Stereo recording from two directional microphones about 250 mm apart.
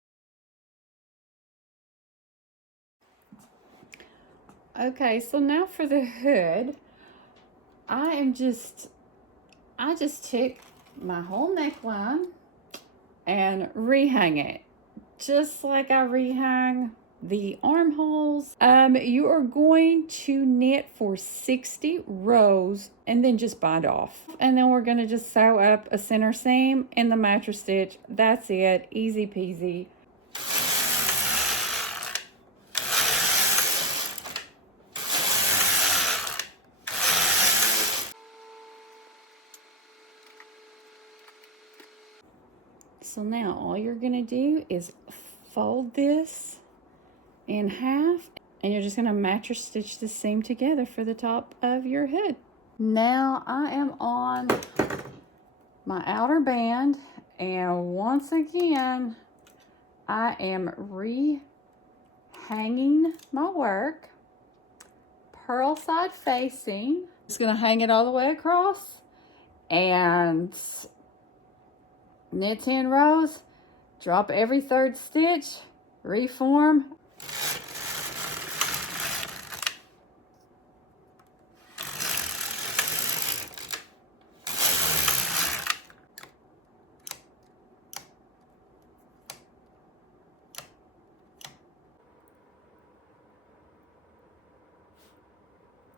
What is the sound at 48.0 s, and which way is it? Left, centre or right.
Speech, right.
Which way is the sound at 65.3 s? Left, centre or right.
Centre.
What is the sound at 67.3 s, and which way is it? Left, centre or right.
Speech, left.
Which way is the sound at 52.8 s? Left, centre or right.
Centre.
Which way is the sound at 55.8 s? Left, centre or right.
Centre.